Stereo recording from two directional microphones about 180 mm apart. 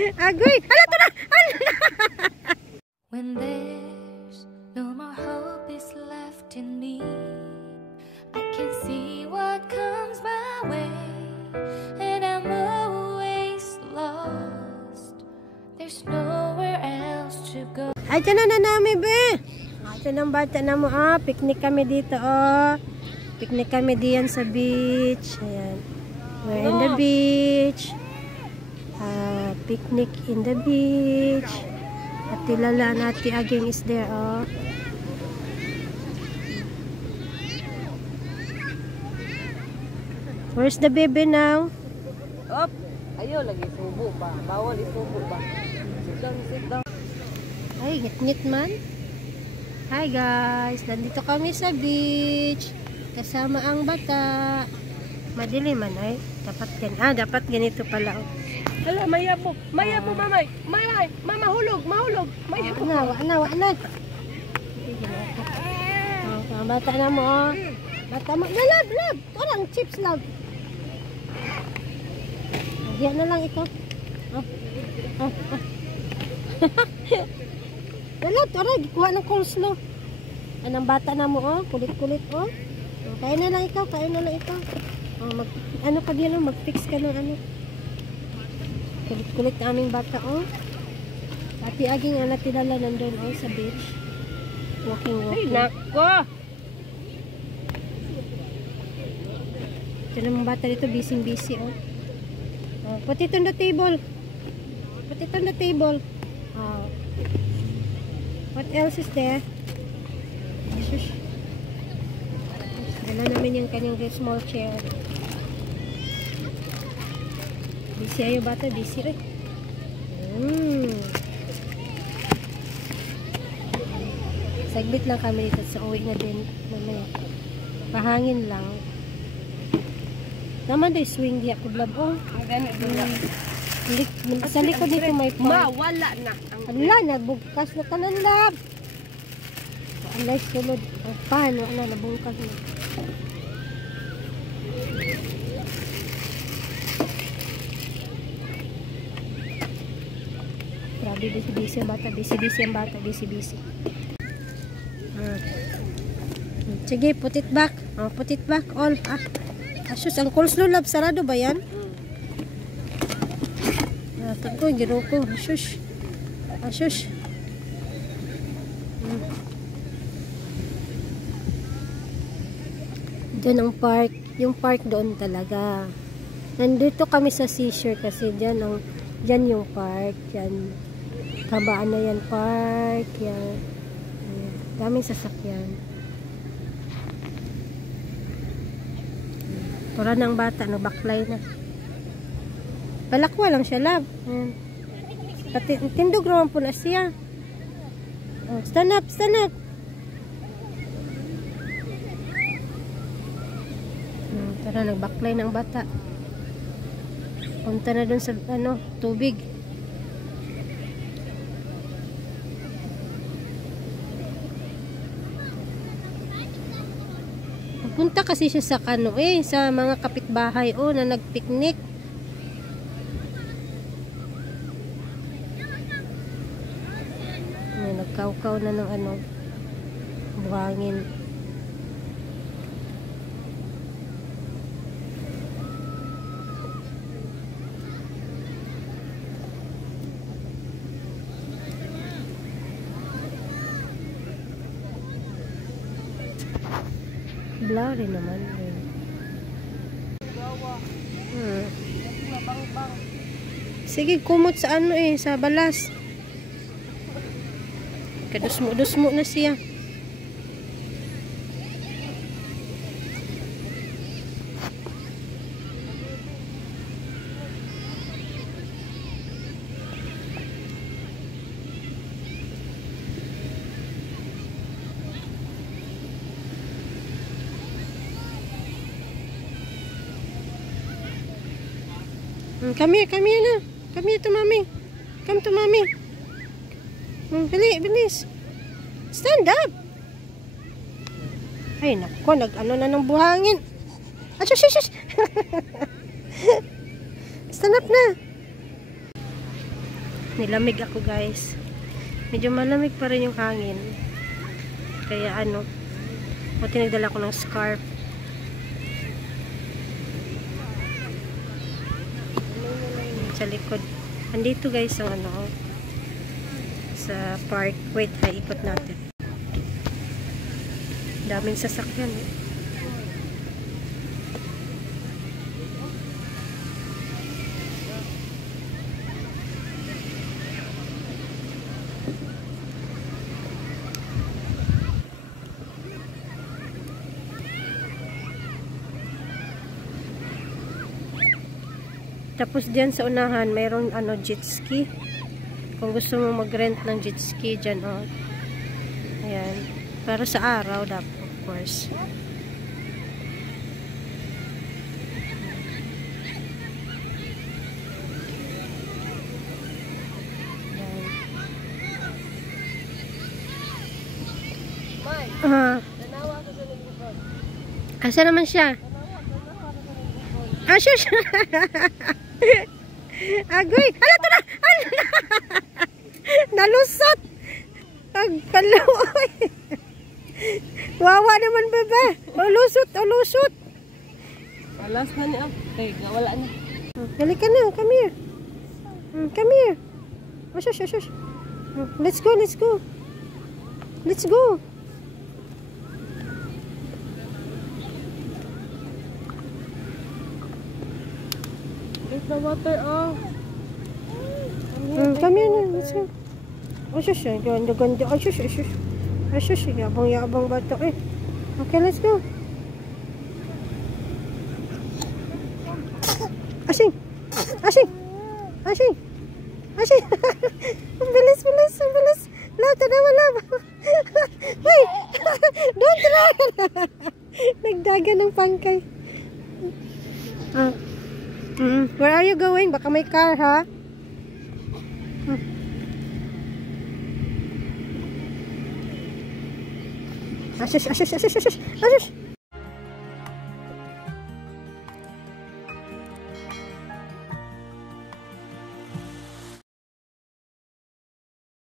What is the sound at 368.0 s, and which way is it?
Speech, 5° left (ahead or behind).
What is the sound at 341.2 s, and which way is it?
Boat, 25° left (ahead or behind).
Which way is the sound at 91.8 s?
30° left (ahead or behind).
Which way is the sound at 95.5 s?
40° right (ahead or behind).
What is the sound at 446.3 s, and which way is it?
Music, centre (ahead or behind).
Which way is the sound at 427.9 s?
35° left (ahead or behind).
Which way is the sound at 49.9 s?
15° right (ahead or behind).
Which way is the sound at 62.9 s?
20° left (ahead or behind).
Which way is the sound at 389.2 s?
5° left (ahead or behind).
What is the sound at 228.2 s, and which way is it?
Speech, 5° right (ahead or behind).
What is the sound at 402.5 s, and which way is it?
Speech, 25° left (ahead or behind).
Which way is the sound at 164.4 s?
Centre (ahead or behind).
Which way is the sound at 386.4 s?
50° left (ahead or behind).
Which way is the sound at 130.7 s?
30° left (ahead or behind).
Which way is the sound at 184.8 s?
10° left (ahead or behind).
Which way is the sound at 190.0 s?
10° left (ahead or behind).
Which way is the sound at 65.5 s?
15° right (ahead or behind).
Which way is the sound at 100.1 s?
40° left (ahead or behind).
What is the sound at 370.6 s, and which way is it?
Speech, 5° left (ahead or behind).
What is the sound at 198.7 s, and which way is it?
Speech, 10° left (ahead or behind).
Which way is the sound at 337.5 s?
50° left (ahead or behind).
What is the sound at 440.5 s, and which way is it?
Speech, 15° left (ahead or behind).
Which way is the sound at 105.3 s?
40° left (ahead or behind).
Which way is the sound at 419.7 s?
10° left (ahead or behind).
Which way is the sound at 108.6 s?
40° left (ahead or behind).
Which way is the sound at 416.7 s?
15° left (ahead or behind).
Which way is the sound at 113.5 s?
45° left (ahead or behind).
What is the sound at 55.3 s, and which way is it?
Speech, 10° right (ahead or behind).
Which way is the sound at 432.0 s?
25° left (ahead or behind).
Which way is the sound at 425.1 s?
25° left (ahead or behind).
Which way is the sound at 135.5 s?
55° right (ahead or behind).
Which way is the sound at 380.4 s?
10° left (ahead or behind).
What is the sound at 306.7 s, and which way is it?
Speech, 5° left (ahead or behind).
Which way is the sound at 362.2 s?
65° left (ahead or behind).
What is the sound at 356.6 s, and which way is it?
Vehicle, 65° left (ahead or behind).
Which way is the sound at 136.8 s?
20° left (ahead or behind).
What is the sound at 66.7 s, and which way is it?
Speech, 30° left (ahead or behind).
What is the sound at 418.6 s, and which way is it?
Speech, 10° left (ahead or behind).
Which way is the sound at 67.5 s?
50° left (ahead or behind).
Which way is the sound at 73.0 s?
25° left (ahead or behind).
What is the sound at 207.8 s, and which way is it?
Speech, centre (ahead or behind).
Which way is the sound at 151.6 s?
35° left (ahead or behind).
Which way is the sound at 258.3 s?
Centre (ahead or behind).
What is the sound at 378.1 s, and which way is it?
Speech, 10° left (ahead or behind).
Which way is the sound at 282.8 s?
Centre (ahead or behind).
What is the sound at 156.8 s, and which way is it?
Speech, 5° left (ahead or behind).